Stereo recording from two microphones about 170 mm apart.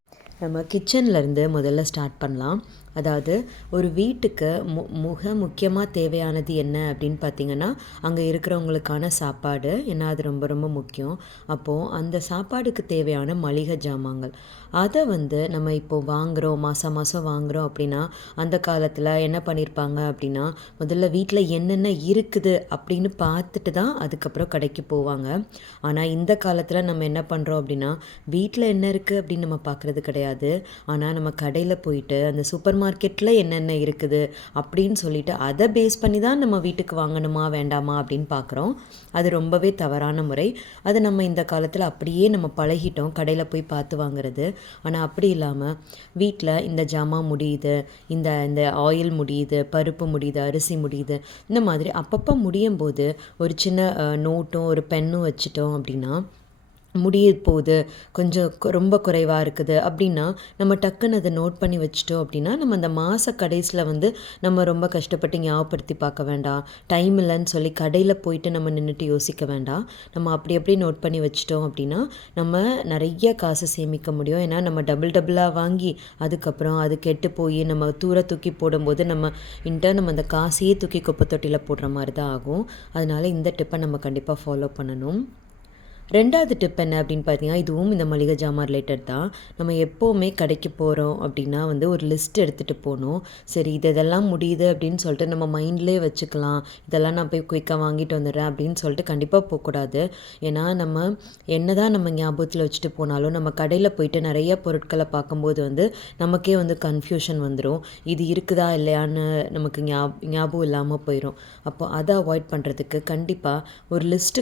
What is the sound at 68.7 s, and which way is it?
Speech, 40° left (ahead or behind).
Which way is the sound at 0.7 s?
30° left (ahead or behind).